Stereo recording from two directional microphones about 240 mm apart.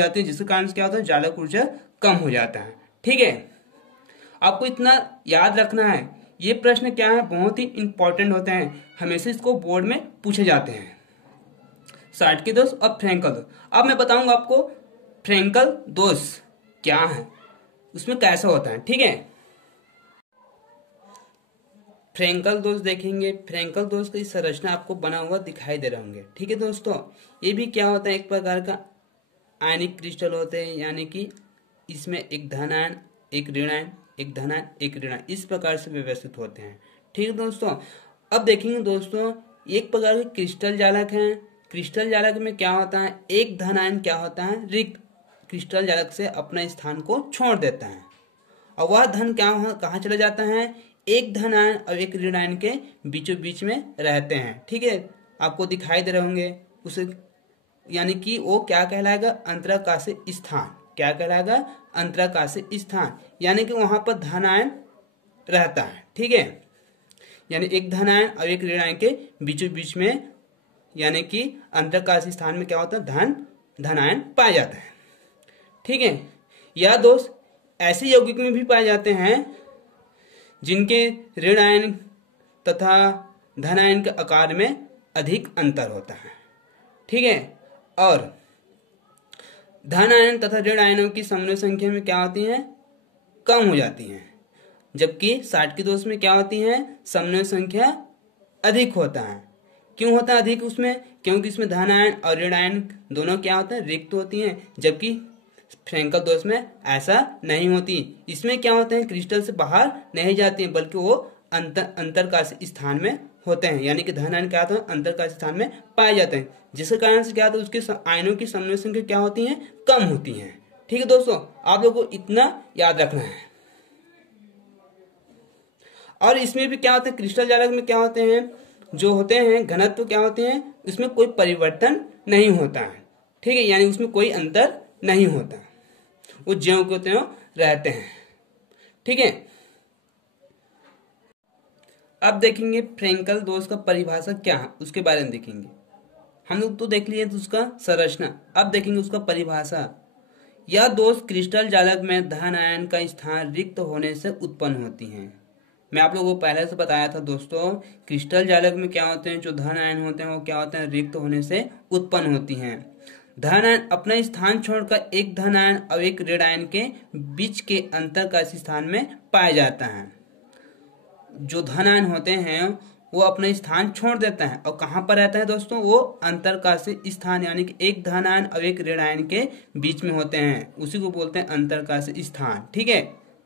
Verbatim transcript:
जाते हैं, जिसके कारण क्या होता है, चालक ऊर्जा कम हो जाता है। ठीक है, आपको इतना याद रखना है, ये प्रश्न क्या है, बहुत ही इंपॉर्टेंट होते हैं, हमेशा इसको बोर्ड में पूछे जाते हैं। शॉटकी दोष और फ्रैंकल दोष। अब मैं बताऊंगा आपको फ्रैंकल दोष क्या है, उसमें कैसा होता है। ठीक है, फ्रैंकल दोष देखेंगे। फ्रैंकल दोष की संरचना आपको बना हुआ दिखाई दे रहा होंगे। ठीक है दोस्तों, ये भी क्या होता है, एक प्रकार का आयनिक क्रिस्टल होते हैं, यानी कि इसमें एक धन आयन, एक ऋण आयन, एक धन आयन, एक ऋण आयन, इस प्रकार से व्यवस्थित होते हैं। ठीक है दोस्तों, अब देखेंगे दोस्तों, एक प्रकार के क्रिस्टल जालक हैं। क्रिस्टल जालक में क्या होता है, एक धन आयन क्या होता है, रिक्त क्रिस्टल जालक से अपना स्थान को छोड़ देता है, और वह धन क्या कहाँ चला जाता है, एक धन आयन और एक ऋण आयन के बीचों बीच में रहते हैं। ठीक है, आपको दिखाई दे रहे होंगे उसे, यानी कि वो क्या कहलाएगा, अंतराकाशीय स्थान। क्या कहलाएगा, अंतराकाशीय स्थान, यानी कि वहां पर धन आयन रहता है। ठीक है, यानी एक धन आयन और एक ऋण आयन के बीचों बीच में, यानी कि अंतराकाशीय स्थान में क्या होता है, धन धन आयन पाया जाता है। ठीक है, यह दोष ऐसे यौगिक में भी पाए जाते हैं जिनके ऋण आयन तथा धन आयन के आकार में अधिक अंतर होता है। ठीक है, और धन आयन तथा ऋण आयनों की समन्वय संख्या में क्या होती है, कम हो जाती है, जबकि शॉटकी दोष में क्या होती है, समन्वय संख्या अधिक होता है। क्यों होता है अधिक उसमें, क्योंकि इसमें धन आयन और ऋण आयन दोनों क्या होते हैं, रिक्त होती हैं, जबकि फ्रैंकल दोष में ऐसा नहीं होती। इसमें क्या होते हैं, क्रिस्टल से बाहर नहीं जाती हैं, बल्कि वो अंतर अंतरकाशीय स्थान में होते हैं, यानी कि धन आयन क्या होता है, अंतरकाशीय स्थान में पाए जाते हैं, जिसके कारण से क्या होता है, उसके आयनों की समन्वय संख्या क्या होती है, कम होती है। ठीक है दोस्तों, आप लोगों को इतना याद रखना है। और इसमें भी क्या होता है, क्रिस्टल जालक में क्या होते हैं, जो होते हैं घनत्व क्या होते हैं, उसमें कोई परिवर्तन नहीं होता है। ठीक है, यानी उसमें कोई अंतर नहीं होता, वो ज्यों के त्यों रहते हैं। ठीक है, अब देखेंगे फ्रैंकल दोष का परिभाषा क्या है, उसके बारे में देखेंगे। हम लोग तो देख लिए तो उसका संरचना, अब देखेंगे उसका परिभाषा। यह दोष क्रिस्टल जालक में धन आयन का स्थान रिक्त होने से उत्पन्न होती है। मैं आप लोगों को पहले से बताया था दोस्तों, क्रिस्टल जालक में क्या होते हैं, जो धन आयन होते हैं वो क्या होते हैं, रिक्त होने से उत्पन्न होती हैं। धन आयन अपना स्थान छोड़कर एक धन आयन और एक ऋण आयन के बीच के अंतरकाशीय स्थान में पाया जाता है। जो धन आयन होते हैं वो अपना स्थान छोड़ देता है, और कहाँ पर रहता है दोस्तों, वो अंतरकाशीय स्थान, यानी कि एक धन आयन और एक ऋण आयन के बीच में होते हैं, उसी को बोलते हैं अंतरकाशीय स्थान। ठीक है,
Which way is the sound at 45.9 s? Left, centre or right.
Right.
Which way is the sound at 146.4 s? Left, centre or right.
Right.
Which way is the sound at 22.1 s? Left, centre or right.
Right.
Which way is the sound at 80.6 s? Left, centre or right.
Right.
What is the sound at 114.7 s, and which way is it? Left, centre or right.
Speech, right.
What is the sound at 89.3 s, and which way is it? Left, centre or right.
Speech, right.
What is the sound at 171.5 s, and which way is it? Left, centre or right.
Speech, right.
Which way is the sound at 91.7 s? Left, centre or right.
Right.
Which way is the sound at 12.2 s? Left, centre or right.
Right.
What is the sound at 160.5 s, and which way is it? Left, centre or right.
Speech, right.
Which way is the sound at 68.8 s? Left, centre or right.
Right.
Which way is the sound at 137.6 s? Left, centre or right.
Right.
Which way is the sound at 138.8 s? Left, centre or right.
Right.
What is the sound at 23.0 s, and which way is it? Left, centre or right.
Speech, right.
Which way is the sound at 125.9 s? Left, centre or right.
Right.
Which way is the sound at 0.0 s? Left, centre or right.
Right.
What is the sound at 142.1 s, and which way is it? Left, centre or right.
Speech, right.